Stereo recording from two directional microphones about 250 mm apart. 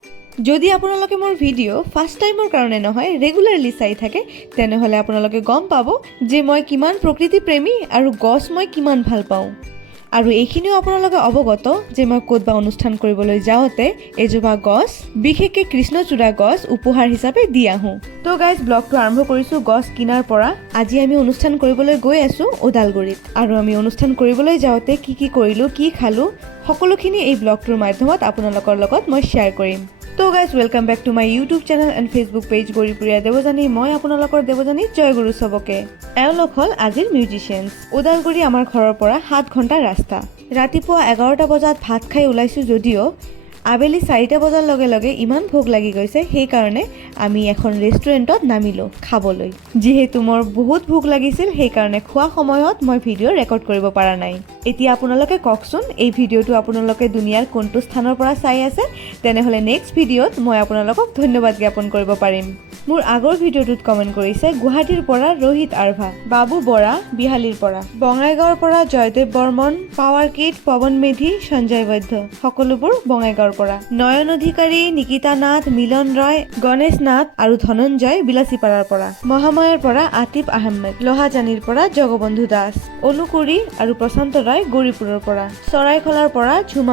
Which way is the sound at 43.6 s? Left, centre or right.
Right.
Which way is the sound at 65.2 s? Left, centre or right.
Right.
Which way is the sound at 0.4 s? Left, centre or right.
Right.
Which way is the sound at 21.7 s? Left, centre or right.
Right.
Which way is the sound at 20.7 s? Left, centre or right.
Right.